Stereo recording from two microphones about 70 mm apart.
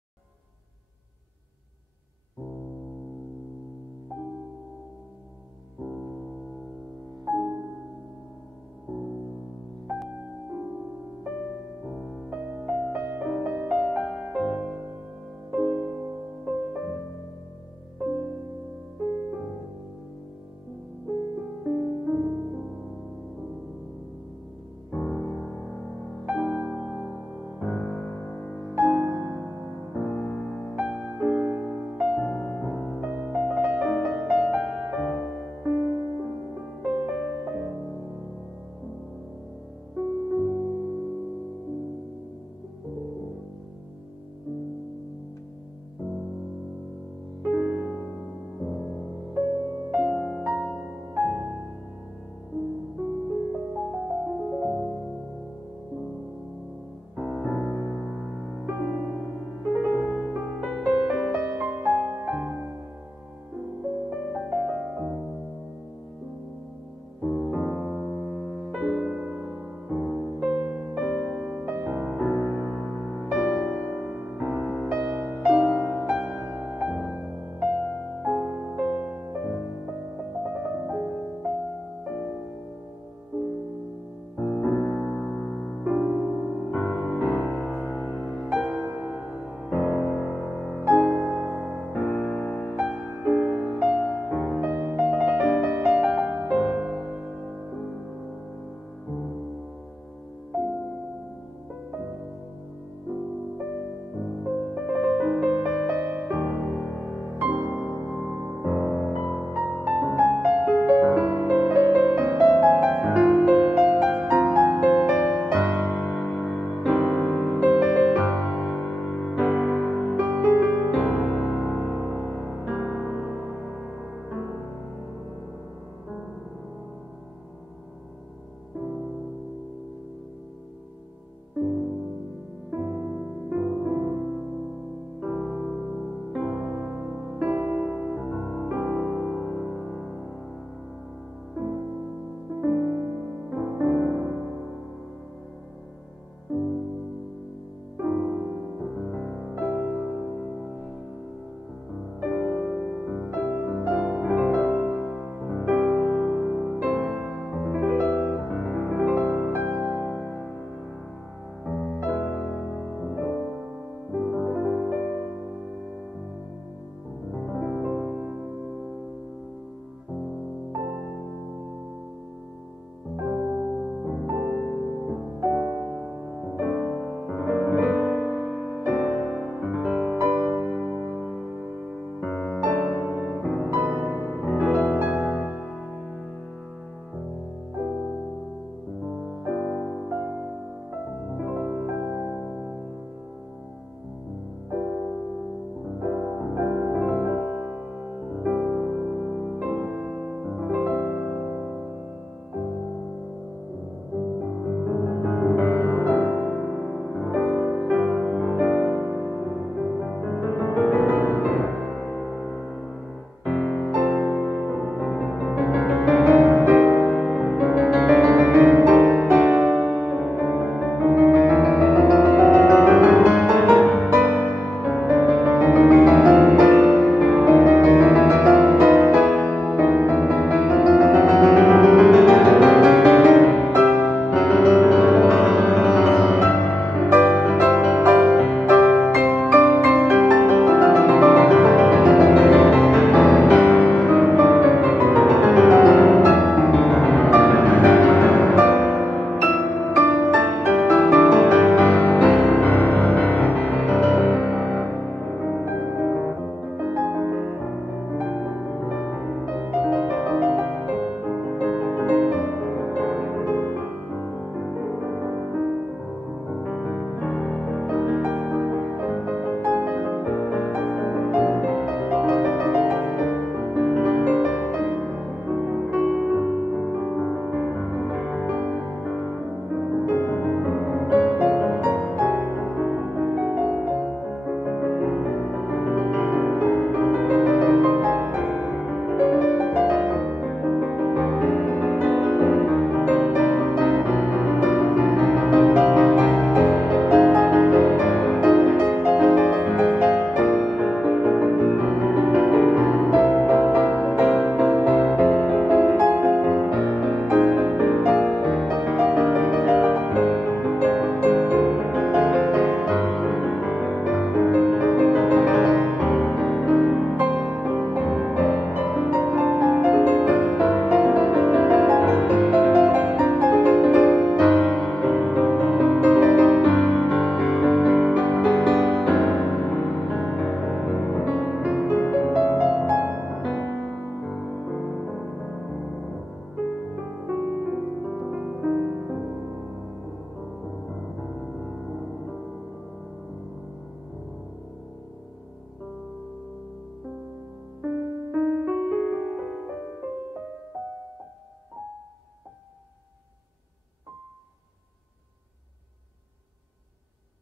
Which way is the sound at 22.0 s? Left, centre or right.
Centre.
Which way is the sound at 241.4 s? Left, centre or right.
Right.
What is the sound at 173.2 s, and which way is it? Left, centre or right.
Music, centre.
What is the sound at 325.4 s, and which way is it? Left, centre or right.
Music, centre.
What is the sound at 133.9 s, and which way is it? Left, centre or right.
Music, right.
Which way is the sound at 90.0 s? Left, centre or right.
Centre.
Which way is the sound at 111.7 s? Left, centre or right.
Right.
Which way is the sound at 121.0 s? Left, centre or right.
Right.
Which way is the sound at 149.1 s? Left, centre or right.
Centre.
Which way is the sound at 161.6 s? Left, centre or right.
Centre.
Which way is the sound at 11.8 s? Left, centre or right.
Centre.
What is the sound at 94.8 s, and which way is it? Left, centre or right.
Music, centre.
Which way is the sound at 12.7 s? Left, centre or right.
Centre.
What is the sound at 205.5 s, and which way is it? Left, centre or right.
Music, centre.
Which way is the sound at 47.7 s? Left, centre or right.
Right.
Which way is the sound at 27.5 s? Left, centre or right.
Centre.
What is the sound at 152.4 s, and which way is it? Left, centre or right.
Music, centre.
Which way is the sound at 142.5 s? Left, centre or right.
Centre.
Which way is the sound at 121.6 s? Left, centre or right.
Centre.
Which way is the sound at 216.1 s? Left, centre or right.
Centre.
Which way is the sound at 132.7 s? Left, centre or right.
Right.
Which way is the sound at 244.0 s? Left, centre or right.
Centre.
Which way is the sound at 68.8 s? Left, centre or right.
Centre.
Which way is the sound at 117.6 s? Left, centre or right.
Centre.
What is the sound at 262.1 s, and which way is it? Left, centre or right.
Music, centre.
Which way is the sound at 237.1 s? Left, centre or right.
Right.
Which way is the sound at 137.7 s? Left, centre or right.
Centre.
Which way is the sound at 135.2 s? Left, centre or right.
Centre.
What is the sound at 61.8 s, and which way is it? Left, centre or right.
Music, right.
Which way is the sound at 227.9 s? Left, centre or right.
Centre.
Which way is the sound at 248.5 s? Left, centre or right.
Right.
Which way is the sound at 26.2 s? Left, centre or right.
Centre.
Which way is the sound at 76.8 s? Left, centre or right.
Centre.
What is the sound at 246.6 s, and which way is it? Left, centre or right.
Music, centre.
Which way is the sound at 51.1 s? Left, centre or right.
Right.